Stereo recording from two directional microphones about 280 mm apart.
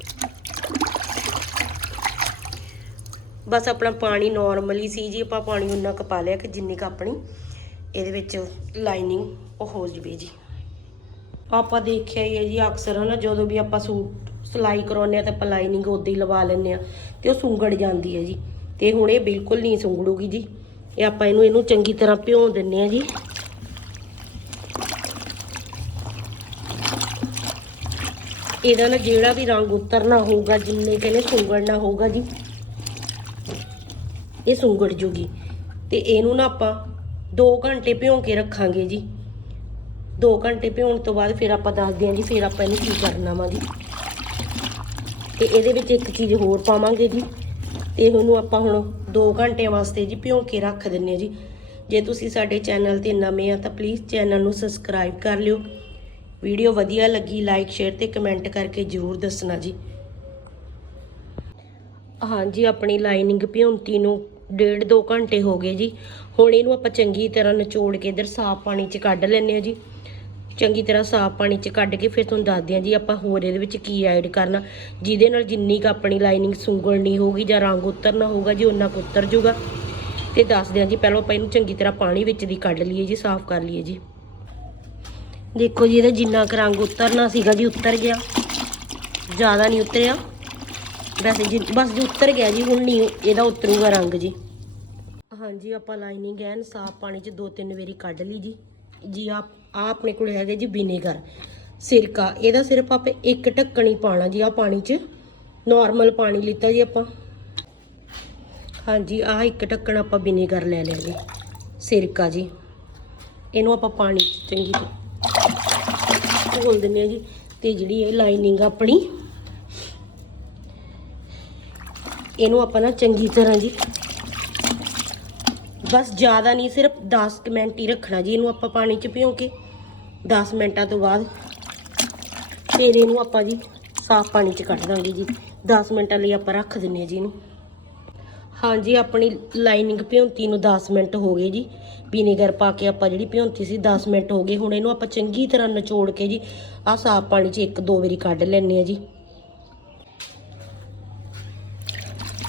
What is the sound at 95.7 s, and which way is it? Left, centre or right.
A woman's voice, centre.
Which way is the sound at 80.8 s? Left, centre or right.
Left.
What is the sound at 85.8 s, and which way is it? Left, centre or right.
Speech, centre.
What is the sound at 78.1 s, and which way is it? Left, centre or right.
A man's voice, left.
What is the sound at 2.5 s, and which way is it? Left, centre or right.
Drip, right.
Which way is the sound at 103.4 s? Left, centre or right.
Centre.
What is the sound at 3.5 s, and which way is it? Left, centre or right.
A woman's voice, centre.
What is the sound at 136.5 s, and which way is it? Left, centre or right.
A woman's voice, right.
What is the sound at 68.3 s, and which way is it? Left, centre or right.
A woman's voice, left.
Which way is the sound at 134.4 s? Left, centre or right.
Centre.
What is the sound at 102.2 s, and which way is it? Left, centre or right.
Speech, right.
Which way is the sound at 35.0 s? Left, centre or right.
Centre.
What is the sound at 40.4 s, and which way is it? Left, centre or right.
Speech, centre.